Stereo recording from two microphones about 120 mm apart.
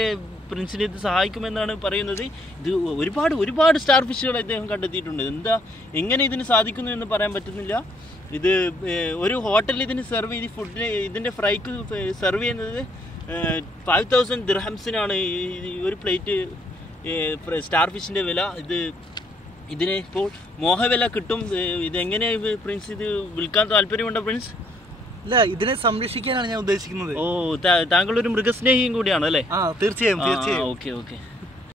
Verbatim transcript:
പ്രിൻസിനെ ഇത് സഹായിക്കുമെന്നാണ് പറയുന്നത്. ഇത് ഒരുപാട് ഒരുപാട് സ്റ്റാർ ഫിഷുകൾ അദ്ദേഹം കണ്ടെത്തിയിട്ടുണ്ട്. എന്താ എങ്ങനെ ഇതിന് സാധിക്കുന്നു എന്ന് പറയാൻ പറ്റുന്നില്ല. ഇത് ഒരു ഹോട്ടലിൽ ഇതിന് സെർവ് ചെയ്ത് ഫുഡിന് ഇതിൻ്റെ ഫ്രൈക്ക് സെർവ് ചെയ്യുന്നത് ഫൈവ് തൗസൻഡ് ദിർഹംസിനാണ് ഈ ഒരു പ്ലേറ്റ് സ്റ്റാർ ഫിഷിൻ്റെ വില. ഇത് ഇതിന് ഇപ്പോൾ മോഹവില കിട്ടും. ഇതെങ്ങനെ പ്രിൻസ് ഇത് വിൽക്കാൻ താല്പര്യമുണ്ടോ പ്രിൻസ്? ഇല്ല, ഇതിനെ സംരക്ഷിക്കാനാണ് ഞാൻ ഉദ്ദേശിക്കുന്നത്. ഓ, താങ്കൾ ഒരു മൃഗസ്നേഹിയും കൂടിയാണ് അല്ലേ? ആ, തീർച്ചയായും തീർച്ചയായും. Okay okay.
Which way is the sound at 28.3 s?
15° right (ahead or behind).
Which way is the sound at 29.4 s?
25° right (ahead or behind).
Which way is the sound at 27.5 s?
5° left (ahead or behind).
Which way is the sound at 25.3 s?
45° right (ahead or behind).